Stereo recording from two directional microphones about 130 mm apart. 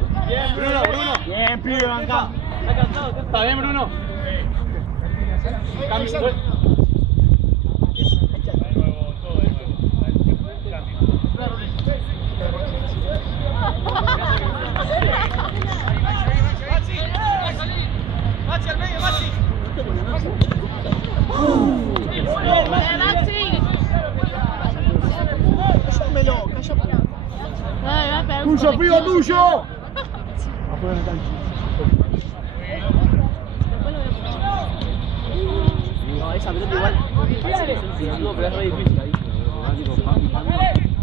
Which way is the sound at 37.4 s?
35° right (ahead or behind).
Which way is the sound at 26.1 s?
30° left (ahead or behind).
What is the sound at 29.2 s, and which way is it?
A man's voice, 30° right (ahead or behind).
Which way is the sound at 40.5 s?
30° right (ahead or behind).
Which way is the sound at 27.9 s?
15° left (ahead or behind).